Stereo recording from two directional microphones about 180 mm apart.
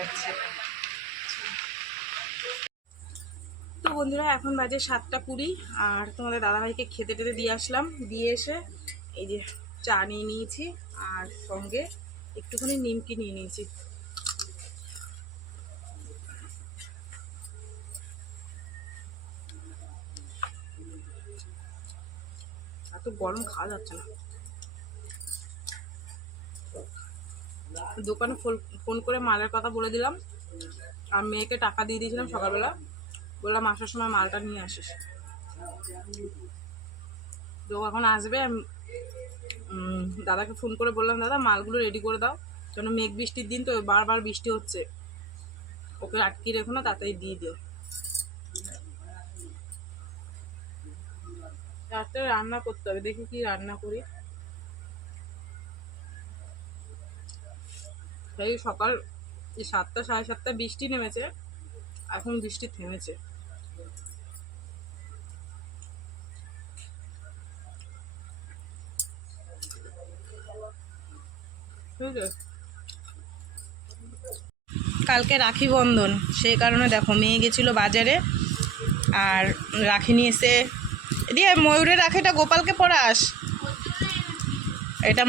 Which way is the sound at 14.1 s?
20° left (ahead or behind).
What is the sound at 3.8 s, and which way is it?
Speech, 25° left (ahead or behind).